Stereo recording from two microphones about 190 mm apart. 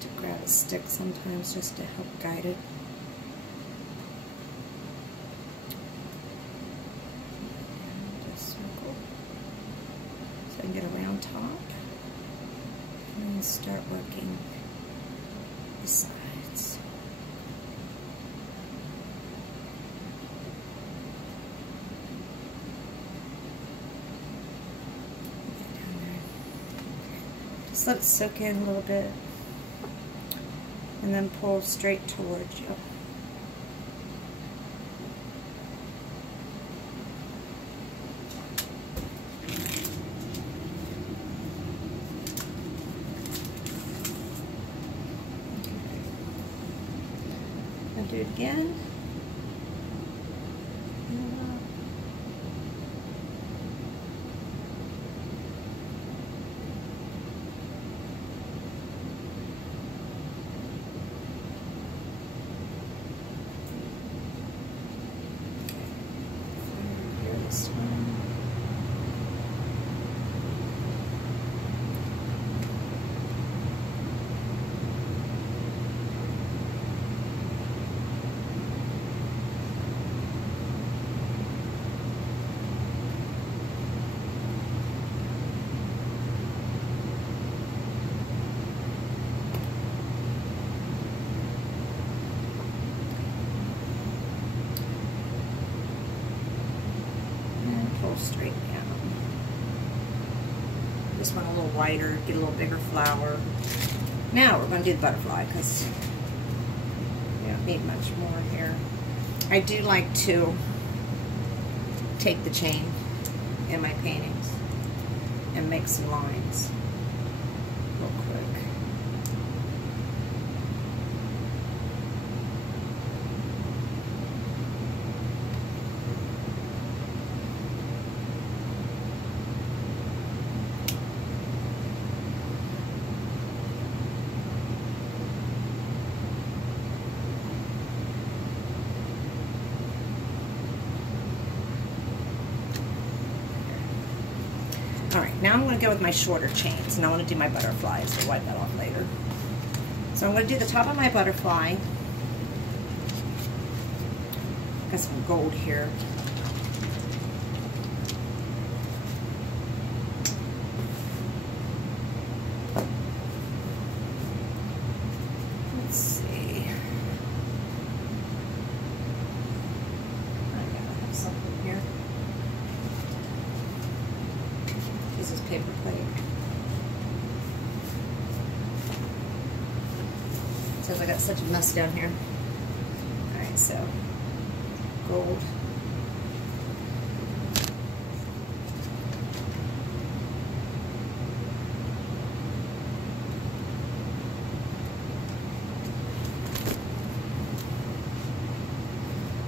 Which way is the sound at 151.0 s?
45° left (ahead or behind).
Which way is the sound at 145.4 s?
50° left (ahead or behind).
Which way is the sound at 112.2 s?
55° left (ahead or behind).